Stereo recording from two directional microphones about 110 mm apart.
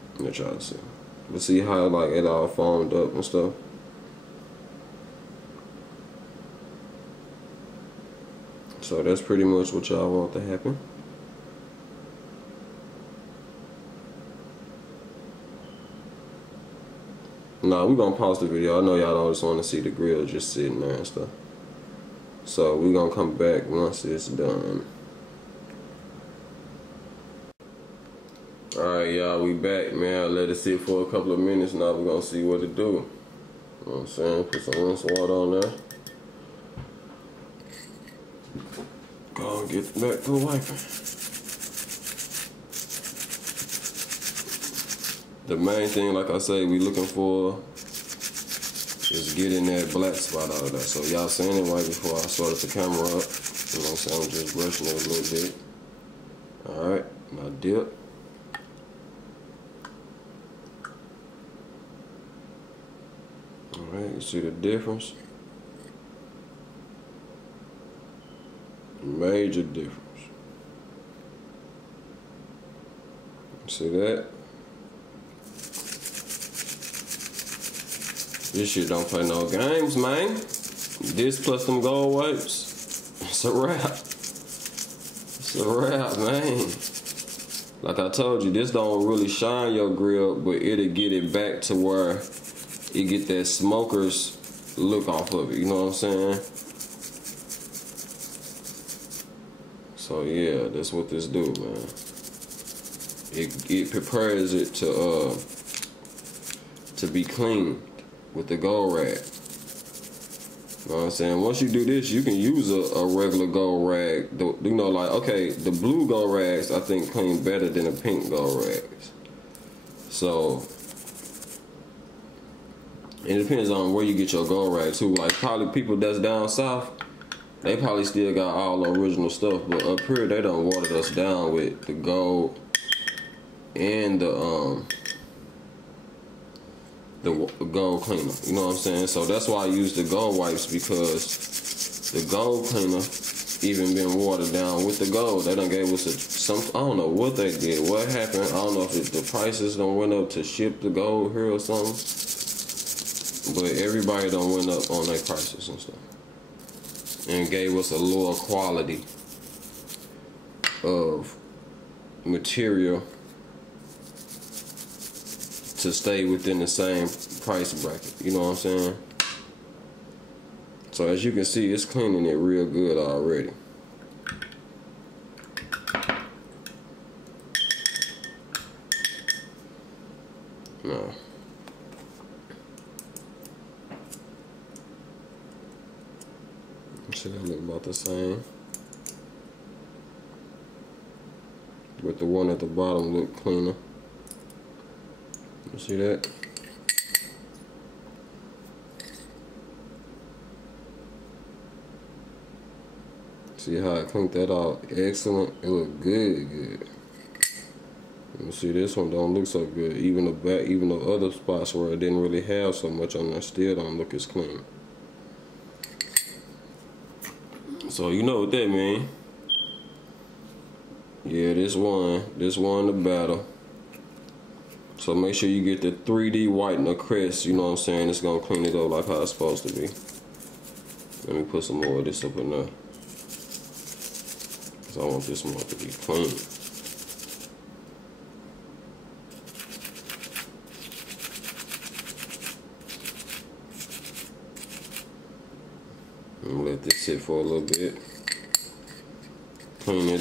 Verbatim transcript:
Let y'all see. But see how like it all foamed up and stuff. So that's pretty much what y'all want to happen. Nah, we're gonna pause the video. I know y'all don't just want to see the grill just sitting there and stuff. So we're gonna come back once it's done. Alright, y'all, we back, man. I let it sit for a couple of minutes. Now we're gonna see what it do. You know what I'm saying? Put some rinse water on there. Go and get back to wiping. The main thing, like I say, we looking for is getting that black spot out of there. So y'all seen it right before I started the camera up. You know what I'm saying? I'm just brushing it a little bit. Alright, now dip. Alright, you see the difference? Major difference. See that? This shit don't play no games, man. This plus them gold wipes, it's a wrap. It's a wrap, man. Like I told you, this don't really shine your grill, but it'll get it back to where it get that smoker's look off of it. You know what I'm saying? So yeah, that's what this do, man. It it prepares it to uh to be clean with the gold rag. You know what I'm saying? Once you do this, you can use a, a regular gold rag. The, you know, like, okay, the blue gold rags I think clean better than the pink gold rags. So it depends on where you get your gold rag too. Like probably people that's down south, they probably still got all the original stuff, but up here they done watered us down with the gold and the um the gold cleaner. You know what I'm saying? So that's why I use the gold wipes, because the gold cleaner even been watered down with the gold. They done gave us a, some, I don't know what they did, what happened. I don't know if it, the prices done went up to ship the gold here or something, but everybody done went up on their prices and stuff, and gave us a lower quality of material to stay within the same price bracket. You know what I'm saying? So as you can see, it's cleaning it real good already. No. Should look about the same. But the one at the bottom look cleaner. You see that? See how I cleaned that out? Excellent. It look good, good. You see this one don't look so good. Even the back, even the other spots where I didn't really have so much on there still don't look as clean. So you know what that mean? Yeah, this one, this one the battle. So make sure you get the three D whitener crest, you know what I'm saying? It's gonna clean it up like how it's supposed to be. Let me put some more of this up in there, cause I want this more to be clean. I'm gonna let this sit for a little bit. Clean it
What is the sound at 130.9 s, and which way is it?
A man's voice, centre (ahead or behind).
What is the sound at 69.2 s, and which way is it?
Speech, 5° left (ahead or behind).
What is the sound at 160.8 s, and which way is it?
Speech, 5° left (ahead or behind).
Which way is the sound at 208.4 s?
Centre (ahead or behind).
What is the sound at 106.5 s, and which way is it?
Scissors, centre (ahead or behind).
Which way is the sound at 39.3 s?
5° left (ahead or behind).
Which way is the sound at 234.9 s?
Centre (ahead or behind).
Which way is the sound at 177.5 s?
15° left (ahead or behind).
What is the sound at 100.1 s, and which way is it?
Rub, centre (ahead or behind).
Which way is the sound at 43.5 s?
Centre (ahead or behind).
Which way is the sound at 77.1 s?
Centre (ahead or behind).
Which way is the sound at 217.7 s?
Centre (ahead or behind).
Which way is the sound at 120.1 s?
Centre (ahead or behind).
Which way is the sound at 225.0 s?
5° left (ahead or behind).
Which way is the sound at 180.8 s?
Centre (ahead or behind).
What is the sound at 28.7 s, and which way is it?
Speech, 15° left (ahead or behind).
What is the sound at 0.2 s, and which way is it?
Speech, 5° left (ahead or behind).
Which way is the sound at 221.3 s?
5° left (ahead or behind).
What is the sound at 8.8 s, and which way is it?
Speech, 5° left (ahead or behind).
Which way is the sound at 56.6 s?
Centre (ahead or behind).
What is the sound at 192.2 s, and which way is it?
Speech, centre (ahead or behind).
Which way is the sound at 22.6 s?
Centre (ahead or behind).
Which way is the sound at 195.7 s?
Centre (ahead or behind).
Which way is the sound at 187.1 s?
Centre (ahead or behind).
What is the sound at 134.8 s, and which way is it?
Dishes, 15° left (ahead or behind).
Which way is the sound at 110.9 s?
Centre (ahead or behind).